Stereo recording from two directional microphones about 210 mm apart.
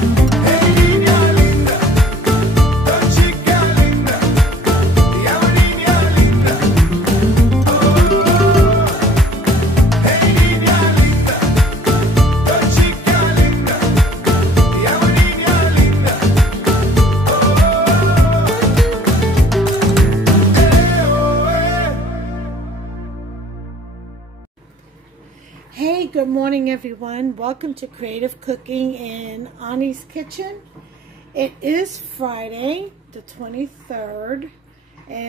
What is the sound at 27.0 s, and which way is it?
A woman's voice, 30° right (ahead or behind).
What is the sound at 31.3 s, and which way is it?
A woman's voice, 45° right (ahead or behind).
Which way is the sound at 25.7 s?
45° right (ahead or behind).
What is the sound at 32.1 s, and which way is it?
A woman's voice, 25° right (ahead or behind).